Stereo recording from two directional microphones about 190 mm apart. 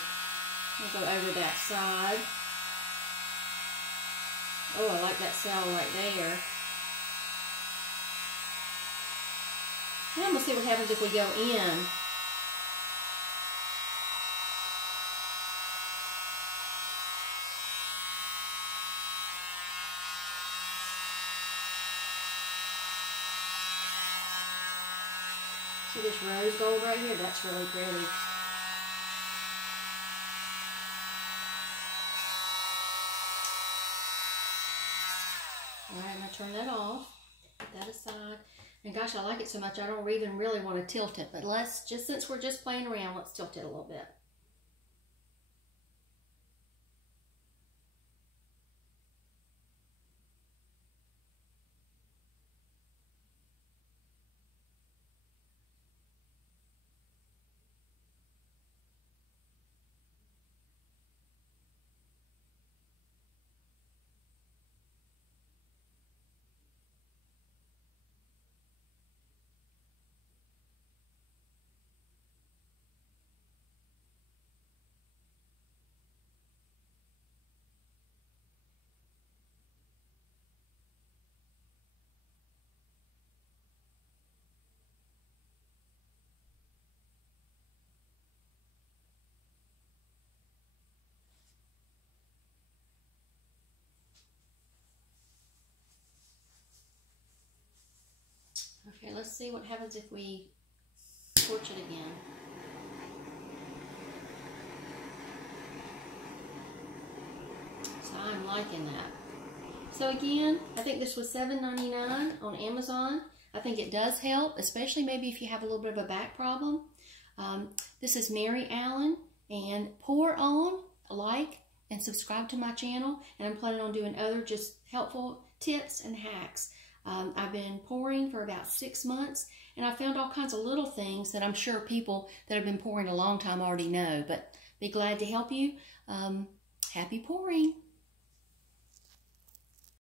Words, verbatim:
I'll go over that side. Oh, I like that cell right there. Now I'm going to see what happens if we go in. See this rose gold right here? That's really pretty. Alright, I'm going to turn that off. Put that aside. And gosh, I like it so much I don't even really want to tilt it. But let's, just since we're just playing around, let's tilt it a little bit. Okay, let's see what happens if we torch it again. So I'm liking that. So again, I think this was seven ninety-nine on Amazon. I think it does help, especially maybe if you have a little bit of a back problem. Um, this is Mary Allen, and pour on, like, and subscribe to my channel. And I'm planning on doing other just helpful tips and hacks. Um, I've been pouring for about six months, and I found all kinds of little things that I'm sure people that have been pouring a long time already know, but be glad to help you. Um, happy pouring.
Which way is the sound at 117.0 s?
35° right (ahead or behind).